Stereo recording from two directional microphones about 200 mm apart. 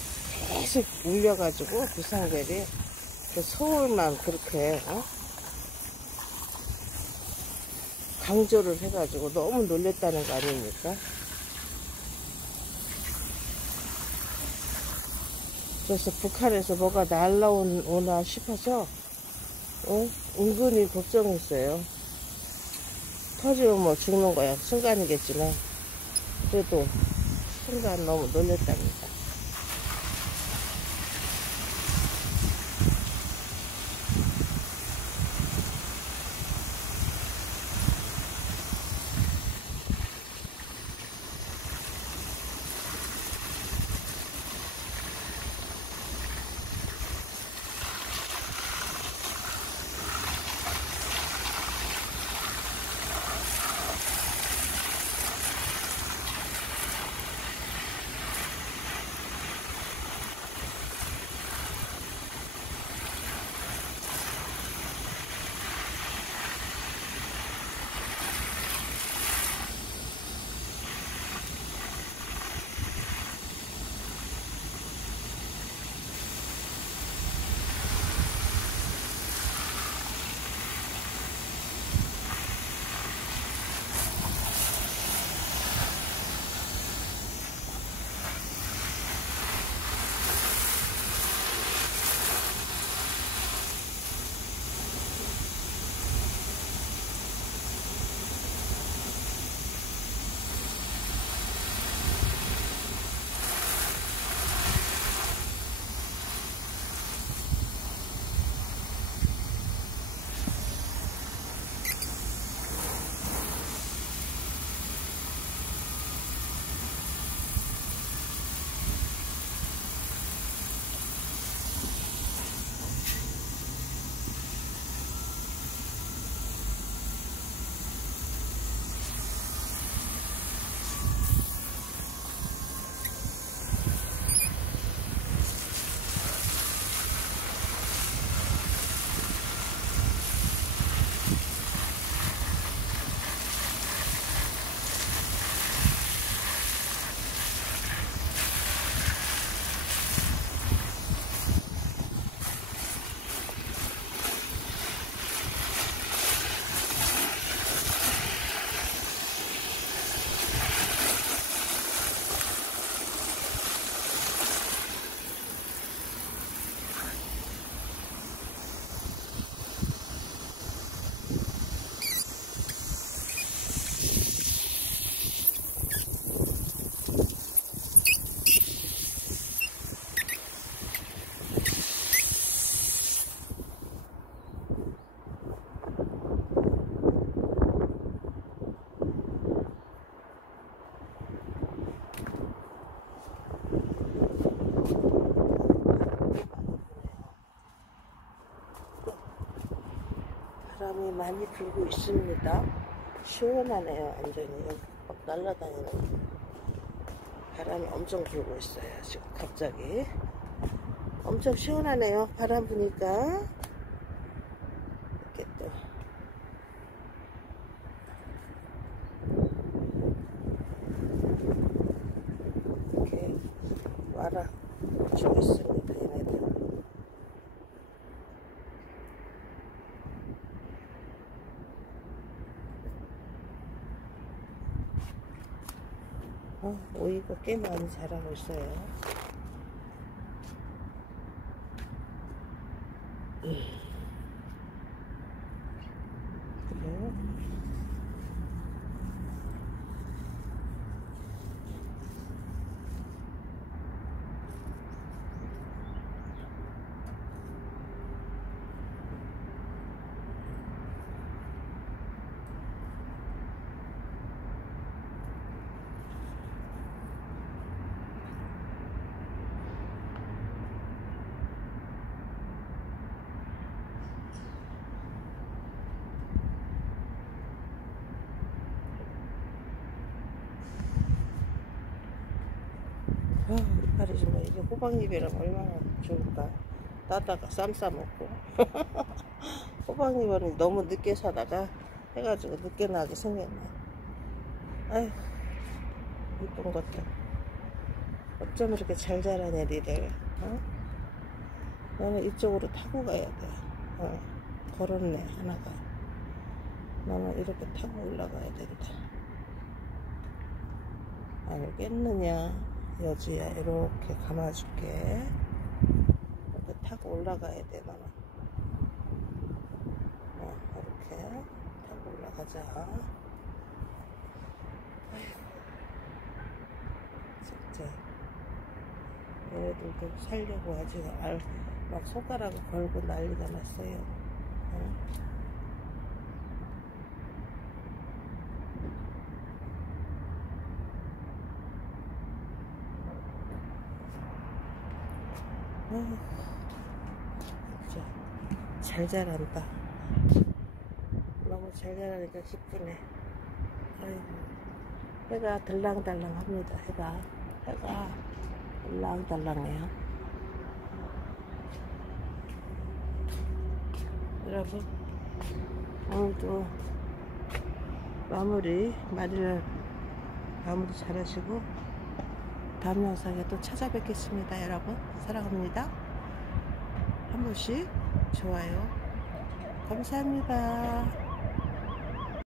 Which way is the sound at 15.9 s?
25° left (ahead or behind).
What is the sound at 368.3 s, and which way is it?
Speech, 5° right (ahead or behind).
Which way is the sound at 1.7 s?
10° right (ahead or behind).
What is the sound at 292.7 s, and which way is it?
Speech, 15° right (ahead or behind).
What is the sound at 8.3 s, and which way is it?
Speech, centre (ahead or behind).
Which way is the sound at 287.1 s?
10° right (ahead or behind).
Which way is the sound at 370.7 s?
5° right (ahead or behind).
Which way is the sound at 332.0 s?
10° left (ahead or behind).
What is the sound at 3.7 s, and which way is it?
Speech, 5° left (ahead or behind).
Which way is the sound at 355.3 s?
5° right (ahead or behind).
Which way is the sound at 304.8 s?
25° left (ahead or behind).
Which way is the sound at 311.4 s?
25° left (ahead or behind).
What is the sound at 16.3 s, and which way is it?
Speech, 5° left (ahead or behind).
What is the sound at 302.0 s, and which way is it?
Speech, 20° left (ahead or behind).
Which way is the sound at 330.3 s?
10° left (ahead or behind).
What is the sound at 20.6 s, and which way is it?
Speech, 10° right (ahead or behind).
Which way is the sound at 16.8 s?
10° right (ahead or behind).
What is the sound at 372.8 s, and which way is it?
Speech, centre (ahead or behind).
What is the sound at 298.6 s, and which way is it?
Speech, 5° right (ahead or behind).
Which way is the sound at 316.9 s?
5° left (ahead or behind).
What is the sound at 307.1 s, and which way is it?
Speech, 25° left (ahead or behind).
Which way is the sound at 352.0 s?
5° left (ahead or behind).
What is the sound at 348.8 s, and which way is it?
Speech, 10° right (ahead or behind).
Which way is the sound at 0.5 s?
5° left (ahead or behind).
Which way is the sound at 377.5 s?
5° left (ahead or behind).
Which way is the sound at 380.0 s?
Centre (ahead or behind).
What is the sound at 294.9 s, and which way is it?
Speech, 5° right (ahead or behind).